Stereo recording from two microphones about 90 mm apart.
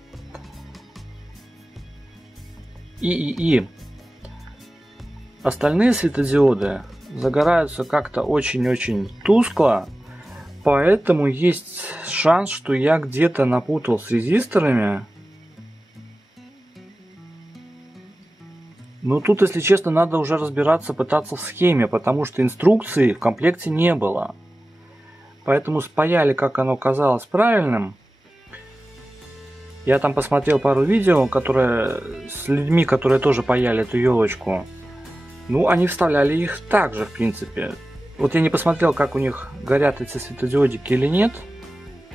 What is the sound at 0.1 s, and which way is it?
Music, centre (ahead or behind).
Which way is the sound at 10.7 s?
20° right (ahead or behind).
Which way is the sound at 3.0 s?
10° right (ahead or behind).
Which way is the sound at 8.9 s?
5° right (ahead or behind).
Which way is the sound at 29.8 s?
20° right (ahead or behind).